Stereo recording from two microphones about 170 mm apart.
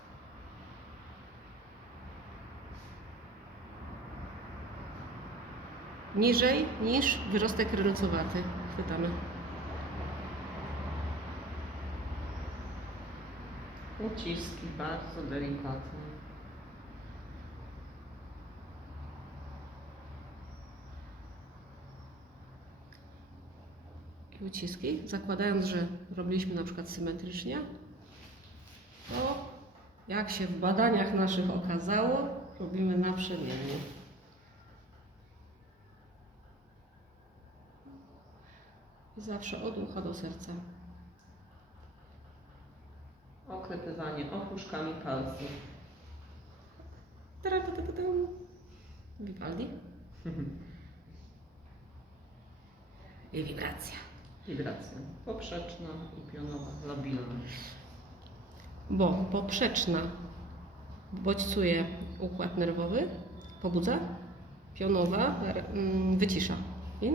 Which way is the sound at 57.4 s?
60° right (ahead or behind).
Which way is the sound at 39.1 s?
45° right (ahead or behind).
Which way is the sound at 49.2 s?
65° right (ahead or behind).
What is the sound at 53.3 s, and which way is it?
A woman's voice, 65° right (ahead or behind).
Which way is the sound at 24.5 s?
60° right (ahead or behind).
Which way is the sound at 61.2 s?
45° right (ahead or behind).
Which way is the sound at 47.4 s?
60° right (ahead or behind).